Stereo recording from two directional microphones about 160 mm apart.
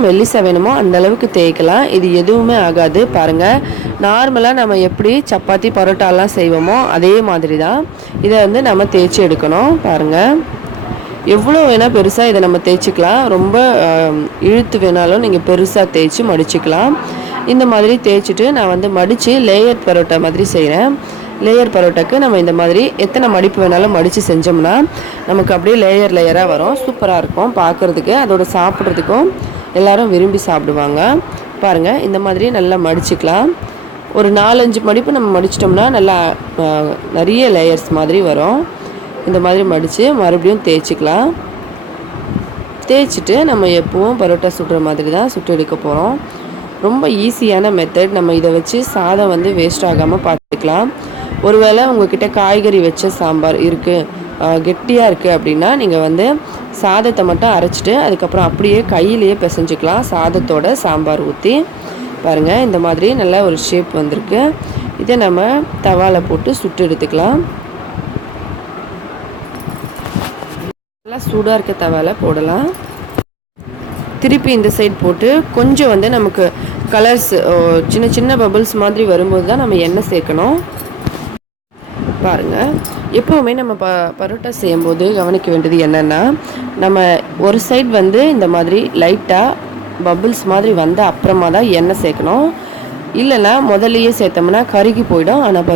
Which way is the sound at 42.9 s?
40° right (ahead or behind).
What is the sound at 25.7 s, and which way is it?
Speech, 65° right (ahead or behind).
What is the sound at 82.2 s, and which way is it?
Speech, 45° right (ahead or behind).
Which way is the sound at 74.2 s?
50° right (ahead or behind).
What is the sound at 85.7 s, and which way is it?
Speech, 55° right (ahead or behind).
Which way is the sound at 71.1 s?
40° right (ahead or behind).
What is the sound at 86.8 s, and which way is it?
Speech, 45° right (ahead or behind).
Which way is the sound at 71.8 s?
35° right (ahead or behind).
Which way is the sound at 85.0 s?
30° right (ahead or behind).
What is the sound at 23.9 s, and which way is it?
Speech, 45° right (ahead or behind).